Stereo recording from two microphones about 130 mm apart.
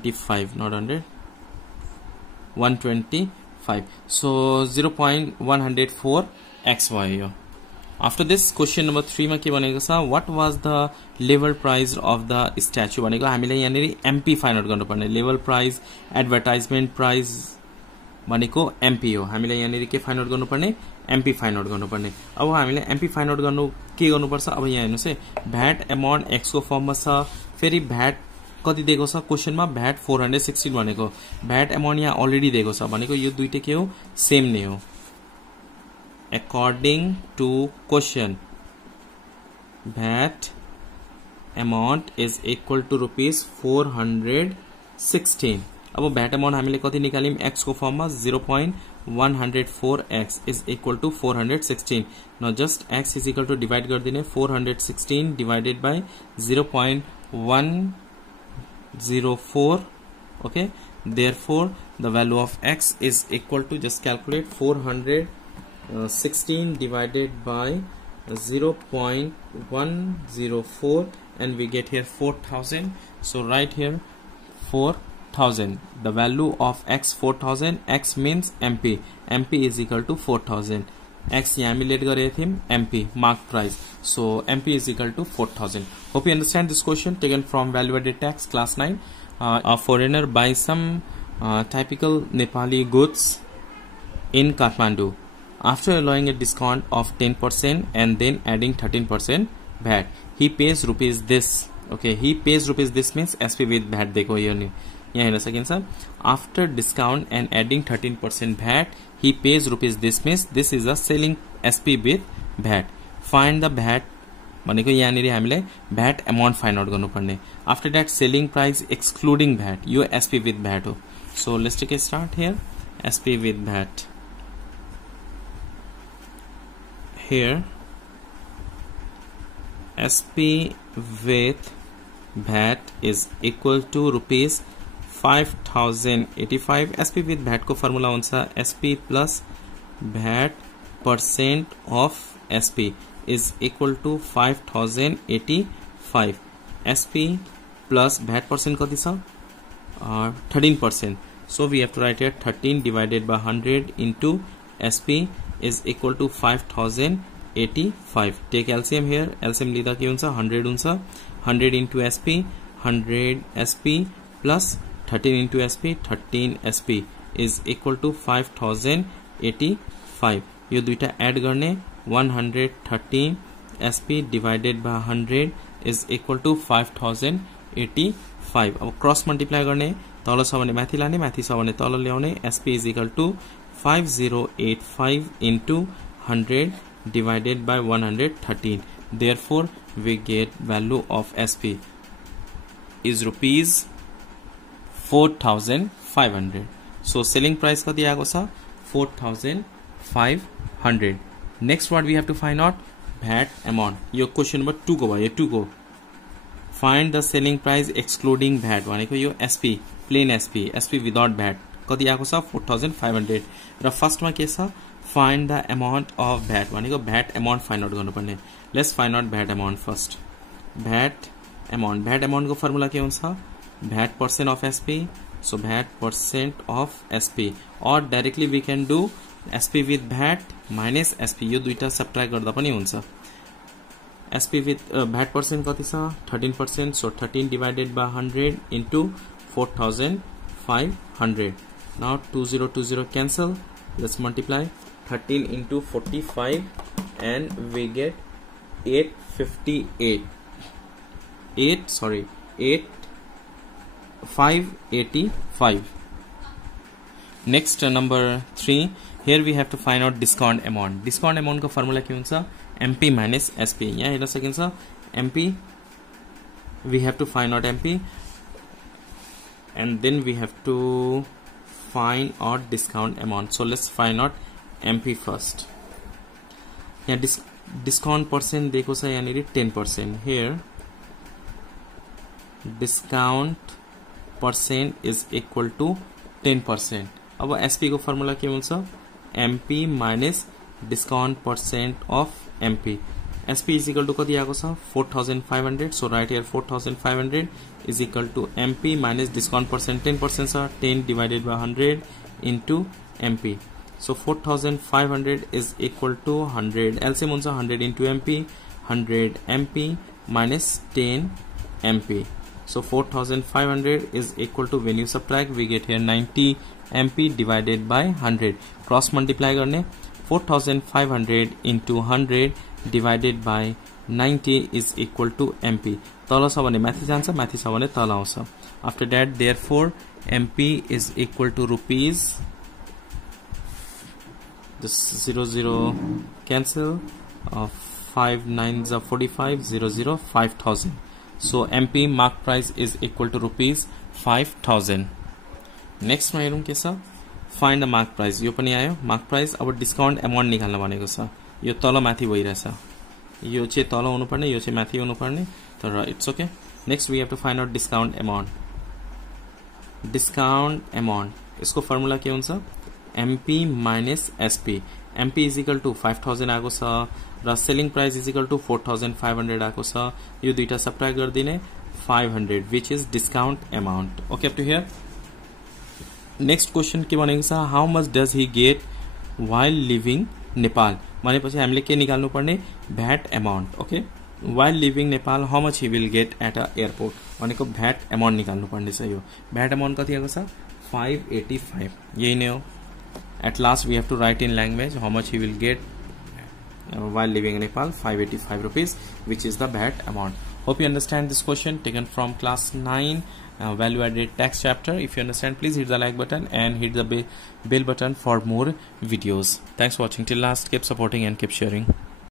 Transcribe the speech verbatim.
ninety-five, not one hundred, one twenty-five. So zero point one zero four x y. After this, question number three में के बनेगा सा, what was the level price of the statue बनेगा हामीले यानी M P find out गर्नु पर्ने. level price, advertisement price भनेको M P हो. हामीले यानी के फाइन्ड आउट गर्नु पर्ने, M P फाइन्ड आउट गर्नु पर्ने. अब हामीले M P फाइन्ड आउट गर्नु के गर्नु पर्छ. अब यहाँ हेर्नुस् है, भ्याट अमाउन्ट x को फर्ममा छ. फेरि भ्याट कति दिएको छ क्वेशनमा, भ्याट फोर हंड्रेड सिक्सटीन भनेको. भ्याट अमाउन्ट यहाँ अलरेडी दिएको छ भनेको यो दुईटै के हो, सेम नै हो. According to question, VAT amount is equal to rupees four hundred sixteen. अब VAT amount हामीले कति निकाल्यौं, x को फर्ममा zero point one zero four x is equal to four hundred sixteen. Now just x is equal to divide गरिदिने, four hundred sixteen divided by zero point one zero four. Okay, therefore the value of x is equal to, just calculate, four hundred sixteen divided by zero point one zero four, and we get here four thousand. So right here four thousand, the value of x four thousand. X means M P, M P is equal to four thousand. X यहाँ में late करे थे M P, mark price. So M P is equal to four thousand. Hope you understand this question taken from value added tax class nine. Uh, a foreigner buys some uh, typical Nepali goods in Kathmandu after allowing a discount of ten percent and then adding thirteen percent V A T. He pays rupees this. Okay, he pays rupees this means S P with V A T. देखो ये नहीं यहाँ है ना second sir. After discount and adding thirteen percent V A T, he pays rupees this means this is a selling S P with V A T. Find the V A T भनेको यहाँ निरी हामीले V A T amount find out गर्नु पर्ने. After that, selling price excluding V A T, yo S P with V A T हो. So let's take a start here. S P with V A T. Here S P with V A T is equal to rupees five thousand eighty-five. S P with V A T को formula होता है S P plus V A T percent of S P is equal to five thousand eighty-five. S P plus V A T percent कति छ, uh, thirteen percent. So we have to write here thirteen divided by one hundred into S P is equal to five thousand eighty-five. Take L C M here. L C M लिदा के उनसा one hundred उनसा one hundred into S P, one hundred S P plus thirteen into S P, thirteen S P is equal to five thousand eighty-five. यो दुईटा add करने one hundred thirteen S P divided by one hundred is equal to five thousand eighty-five. अब cross multiply करने तल छ भने माथि लाने, माथि छ भने तल ल्याउने. S P is equal to five thousand eighty-five into one hundred divided by one hundred thirteen. Therefore we get value of S P is rupees four thousand five hundred. So selling price कति आएको छ, four thousand five hundred. Next what we have to find out, V A T amount. Yo question number two को भयो, two को find the selling price excluding V A T भनेको यो S P, plain S P, S P without V A T कति आएको छ four thousand five hundred. र first मा के छ, find the amount of V A T भनेको V A T amount find out गर्नु पर्ने. Let's find out V A T amount first. V A T amount, VAT amount का formula कौन सा, VAT percent of SP, so VAT percent of SP, और directly we can do SP with भैट minus SP, यो दुईटा subtract गर्दा पनि हुन्छ। SP with भैट परसेंट कति छ thirteen percent, so thirteen divided by hundred into four thousand five hundred. Now to zero to zero cancel, let's multiply thirteen into forty five and we get eight fifty eight, eight sorry eight five eighty five. Next number three, here we have to find out discount amount. Discount amount का formula के हुन्छ MP minus SP, यहाँ हेर्न सकिन्छ MP, we have to find out MP and then we have to find out discount amount. So let's find out MP first. यहाँ discount percent देखो सा यानी ten percent, here discount percent is equal to ten percent. अब SP को formula के हुन्छ MP minus discount percent of MP, SP is equal to कति आएको छ four thousand five hundred, so right here four thousand five hundred is equal to MP minus discount percent ten percent छ, ten divided by hundred into MP, so four thousand five hundred is equal two hundred, LCM हुन्छ hundred into MP, hundred MP minus ten MP, so four thousand five hundred is equal to, when you subtract we get here ninety M P divided by one hundred, cross multiply करने four thousand five hundred into one hundred divided by ninety is equal to M P, तल छ भने माथि जान्छ, माथि छ भने तल आउँछ। after that therefore M P is equal to rupees, this zero zero cancel, uh, five nines are forty-five, zero zero five thousand, so M P mark price is equal to rupees five thousand. Next मा हेरौं के छ, find the mark price, यो पनि आयो mark price. अब discount amount निकाल्न भनेको छ, यो तल माथि भइरहेछ, यो चाहिँ तल हुनु पर्ने, यो चाहिँ माथि हुनु पर्ने, तर it's okay. Next we have to find out discount amount, discount amount यसको फर्मुला के हुन्छ MP minus SP, MP is equal to five thousand आएको छ र selling price is equal to four thousand five hundred आएको छ, यो दुईटा subtract गरिदिने five hundred which is discount amount. Okay up to here. Next question के भनेको छ, how much does he gate while living Nepal, भनेपछि हामीले के निकाल्नु पर्ने VAT amount. Okay, while living Nepal how much he will get at a airport भनेको VAT amount निकाल्नु पर्ने छ। यो भ्याट अमाउन्ट कति आएको छ फाइभ एटी फाइभ, यही नै हो। At last we have to right in language how much he will get while living in Nepal, five eighty-five rupees, which is the V A T amount. Hope you understand this question taken from class nine uh, value added tax chapter. If you understand, please hit the like button and hit the be bell button for more videos. Thanks for watching till last. Keep supporting and keep sharing.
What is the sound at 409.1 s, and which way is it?
Speech, 55° left (ahead or behind).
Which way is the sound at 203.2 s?
45° left (ahead or behind).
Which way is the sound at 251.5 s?
40° left (ahead or behind).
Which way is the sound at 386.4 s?
40° left (ahead or behind).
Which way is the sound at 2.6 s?
45° left (ahead or behind).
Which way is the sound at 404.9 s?
80° left.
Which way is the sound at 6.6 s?
50° left (ahead or behind).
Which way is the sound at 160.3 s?
50° left (ahead or behind).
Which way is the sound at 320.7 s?
40° left (ahead or behind).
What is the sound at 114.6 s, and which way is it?
Speech, 60° left (ahead or behind).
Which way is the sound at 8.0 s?
55° left (ahead or behind).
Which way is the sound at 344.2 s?
70° left (ahead or behind).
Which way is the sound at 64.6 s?
35° left (ahead or behind).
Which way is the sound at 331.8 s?
40° left (ahead or behind).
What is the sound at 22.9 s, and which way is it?
A man's voice, 25° left (ahead or behind).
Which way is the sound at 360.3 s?
35° left (ahead or behind).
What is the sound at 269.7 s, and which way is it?
Speech, 35° left (ahead or behind).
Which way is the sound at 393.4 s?
35° left (ahead or behind).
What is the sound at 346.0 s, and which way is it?
Speech, 40° left (ahead or behind).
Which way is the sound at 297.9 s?
40° left (ahead or behind).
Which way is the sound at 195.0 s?
50° left (ahead or behind).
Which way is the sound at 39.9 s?
50° left (ahead or behind).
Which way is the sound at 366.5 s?
35° left (ahead or behind).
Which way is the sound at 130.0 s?
50° left (ahead or behind).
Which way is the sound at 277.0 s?
35° left (ahead or behind).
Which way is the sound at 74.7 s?
35° left (ahead or behind).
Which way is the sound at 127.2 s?
55° left (ahead or behind).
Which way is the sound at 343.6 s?
40° left (ahead or behind).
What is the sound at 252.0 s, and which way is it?
Speech, 20° left (ahead or behind).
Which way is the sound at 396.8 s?
30° left (ahead or behind).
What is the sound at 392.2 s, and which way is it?
Speech, 70° left (ahead or behind).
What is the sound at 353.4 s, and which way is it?
Speech, 35° left (ahead or behind).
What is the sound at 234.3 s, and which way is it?
Speech, 45° left (ahead or behind).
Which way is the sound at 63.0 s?
90° left.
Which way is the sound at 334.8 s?
35° left (ahead or behind).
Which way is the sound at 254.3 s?
35° left (ahead or behind).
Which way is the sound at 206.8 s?
55° left (ahead or behind).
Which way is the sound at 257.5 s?
50° left (ahead or behind).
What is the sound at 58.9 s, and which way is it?
Speech, 45° left (ahead or behind).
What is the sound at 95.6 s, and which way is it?
Speech, 25° left (ahead or behind).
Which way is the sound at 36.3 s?
50° left (ahead or behind).